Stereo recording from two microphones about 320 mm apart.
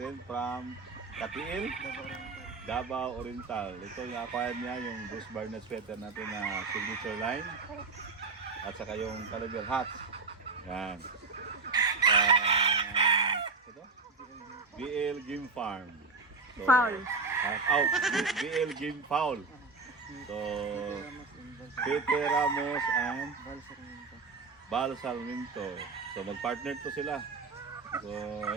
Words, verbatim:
From Katiil, Davao Oriental. Ito yung acquired niya, yung Bruce Barnett sweater natin na signature line. At saka yung caliber hats. Yan. Uh, ito? B L Game Farm. So, foul. Uh, oh, B L Game Foul. So, Peter Ramos and Bal Sarmiento. So, mag-partner to sila. So,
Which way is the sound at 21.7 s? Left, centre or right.
Centre.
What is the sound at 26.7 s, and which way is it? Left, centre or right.
Chicken, centre.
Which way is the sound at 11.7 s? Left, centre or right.
Centre.